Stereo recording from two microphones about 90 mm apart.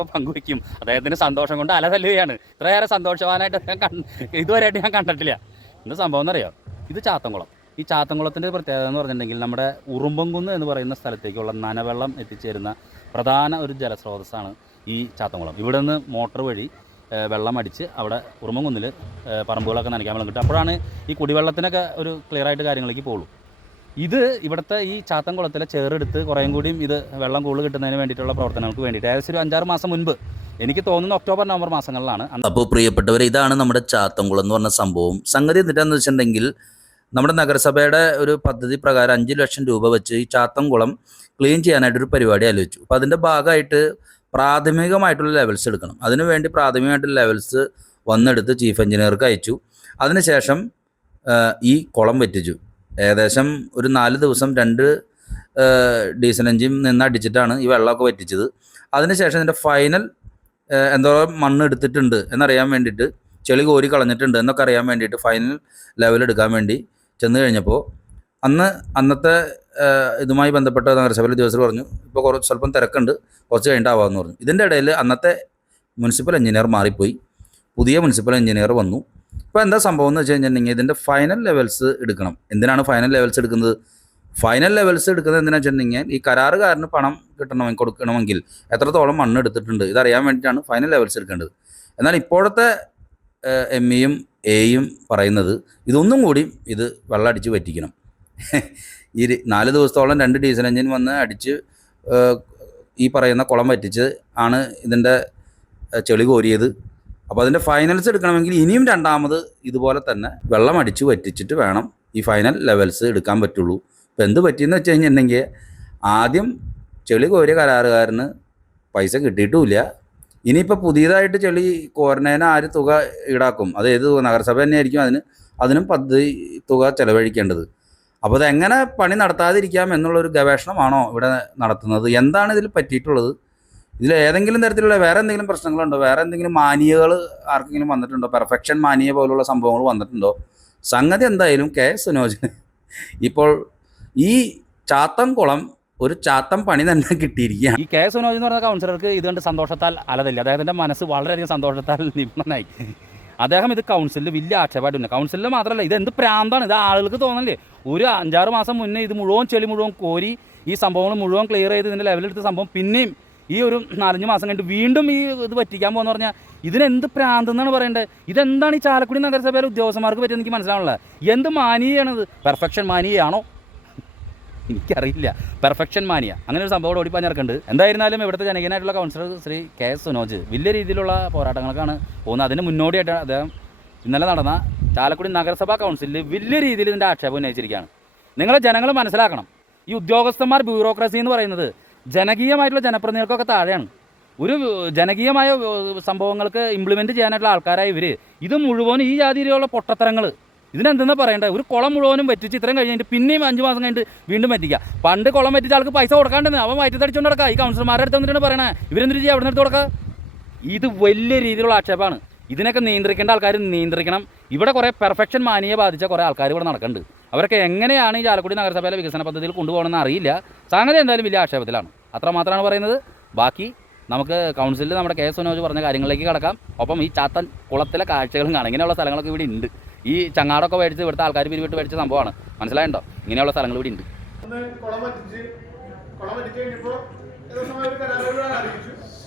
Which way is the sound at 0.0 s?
40° right (ahead or behind).